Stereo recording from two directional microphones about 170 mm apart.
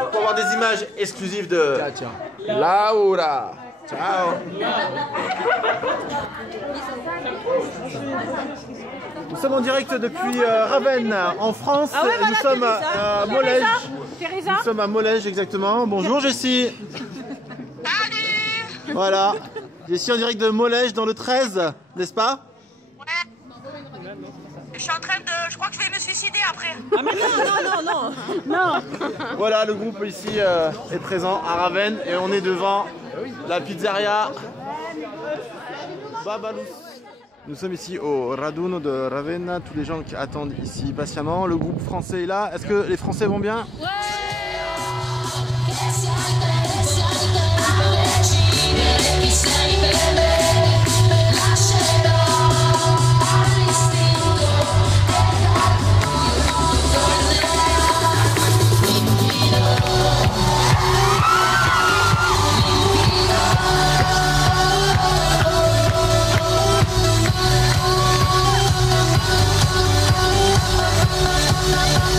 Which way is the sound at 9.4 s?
15° right (ahead or behind).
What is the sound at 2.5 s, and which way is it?
A man's voice, 10° right (ahead or behind).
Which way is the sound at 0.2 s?
5° left (ahead or behind).